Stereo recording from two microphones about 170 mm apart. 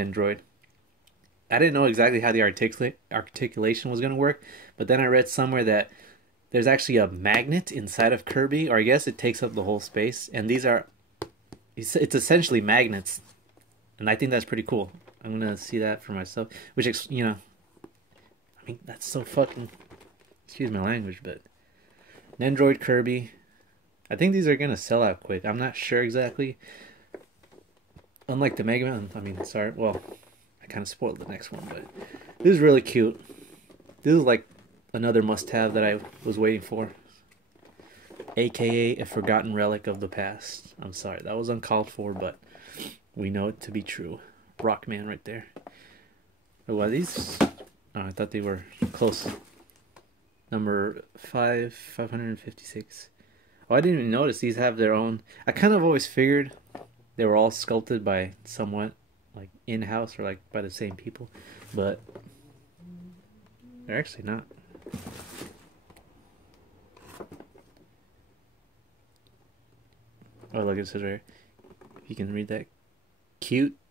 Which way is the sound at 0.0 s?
60° right (ahead or behind).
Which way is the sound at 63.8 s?
60° right (ahead or behind).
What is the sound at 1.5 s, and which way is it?
Speech, 60° right (ahead or behind).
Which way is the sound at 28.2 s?
60° right (ahead or behind).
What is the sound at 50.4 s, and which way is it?
Speech, 65° right (ahead or behind).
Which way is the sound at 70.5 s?
60° right (ahead or behind).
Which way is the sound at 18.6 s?
60° right (ahead or behind).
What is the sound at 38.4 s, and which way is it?
Speech, 55° right (ahead or behind).